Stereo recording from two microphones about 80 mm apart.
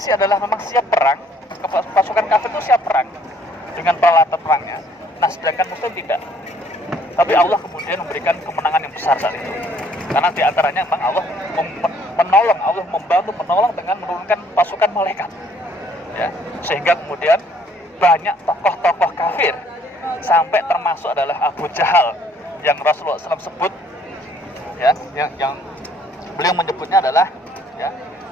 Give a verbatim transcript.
adalah memang siap perang, pasukan kafir itu siap perang dengan peralatan perangnya. Nah, sedangkan Muslim tidak. Tapi Allah kemudian memberikan kemenangan yang besar saat itu. Karena di antaranya memang Allah menolong, Allah membantu menolong dengan menurunkan pasukan malaikat. Ya, sehingga kemudian banyak tokoh-tokoh kafir sampai termasuk adalah Abu Jahal yang Rasulullah shallallahu alaihi wasallam sebut, ya, yang, yang beliau menyebutnya adalah ya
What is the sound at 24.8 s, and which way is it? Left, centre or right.
Speech, left.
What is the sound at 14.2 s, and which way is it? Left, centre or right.
Speech, left.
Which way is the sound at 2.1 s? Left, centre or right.
Left.